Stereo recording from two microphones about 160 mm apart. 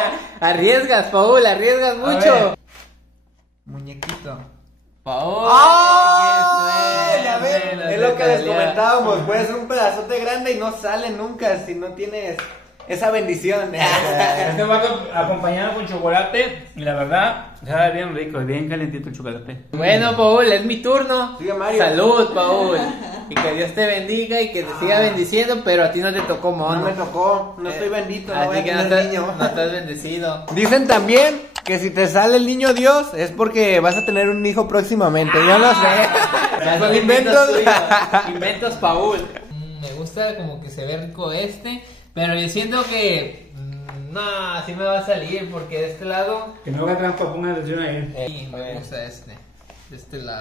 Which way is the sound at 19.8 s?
10° right (ahead or behind).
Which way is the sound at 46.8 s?
85° right.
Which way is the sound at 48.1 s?
10° left (ahead or behind).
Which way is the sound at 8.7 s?
10° left (ahead or behind).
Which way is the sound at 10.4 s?
5° right (ahead or behind).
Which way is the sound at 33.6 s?
5° left (ahead or behind).